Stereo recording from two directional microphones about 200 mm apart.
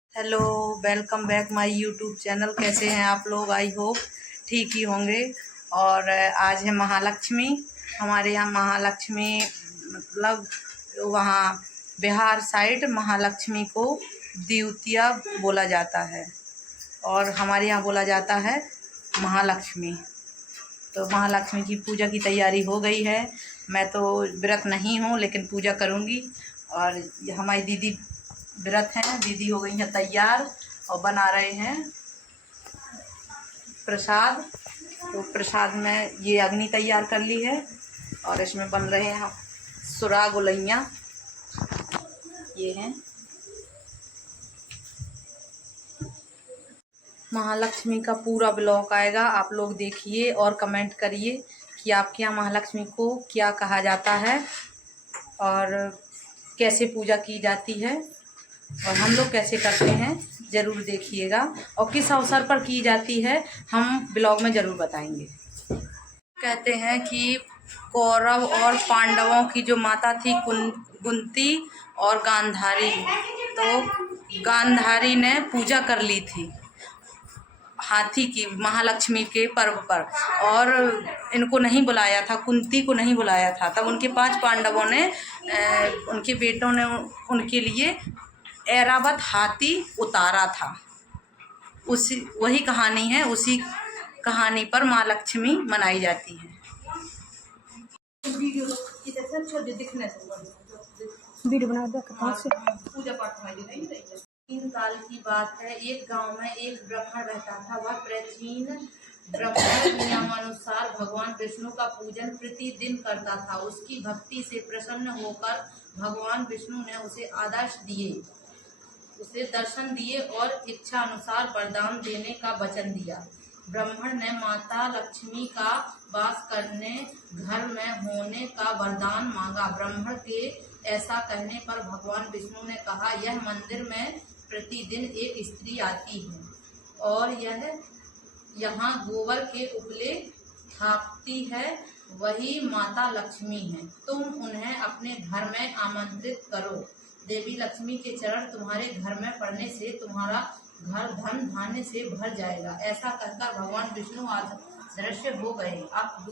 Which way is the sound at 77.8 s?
Centre (ahead or behind).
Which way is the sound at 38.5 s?
15° left (ahead or behind).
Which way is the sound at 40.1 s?
20° left (ahead or behind).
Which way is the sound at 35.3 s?
10° left (ahead or behind).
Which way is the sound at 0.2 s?
5° right (ahead or behind).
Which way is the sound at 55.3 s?
Centre (ahead or behind).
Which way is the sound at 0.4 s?
15° left (ahead or behind).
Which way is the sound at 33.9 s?
10° left (ahead or behind).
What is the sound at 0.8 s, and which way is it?
Speech, centre (ahead or behind).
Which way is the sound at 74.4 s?
Centre (ahead or behind).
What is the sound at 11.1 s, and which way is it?
Speech, centre (ahead or behind).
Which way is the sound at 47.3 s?
Centre (ahead or behind).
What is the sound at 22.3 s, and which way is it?
Speech, centre (ahead or behind).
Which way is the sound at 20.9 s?
Centre (ahead or behind).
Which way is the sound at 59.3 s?
5° left (ahead or behind).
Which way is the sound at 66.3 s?
Centre (ahead or behind).